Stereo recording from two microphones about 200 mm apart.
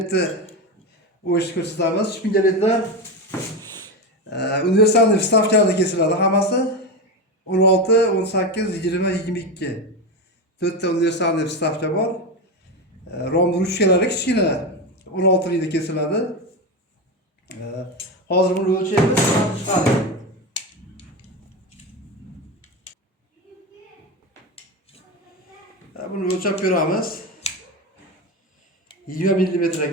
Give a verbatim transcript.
o'yish ko'rsatamiz. Shpingaletlar universalniy vstavkali kesiladi hammasi. o'n olti, o'n sakkiz, yigirma, yigirma ikki. to'rtta universalniy vstavka bor. Rom ruchkalari kichkina o'n olti likda kesiladi. Hozir buni o'lchaymiz. Buni o'lchab ko'ramiz. yigirma millimetr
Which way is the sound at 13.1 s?
55° left (ahead or behind).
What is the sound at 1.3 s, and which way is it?
A man's voice, 55° left (ahead or behind).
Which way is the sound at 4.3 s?
55° left (ahead or behind).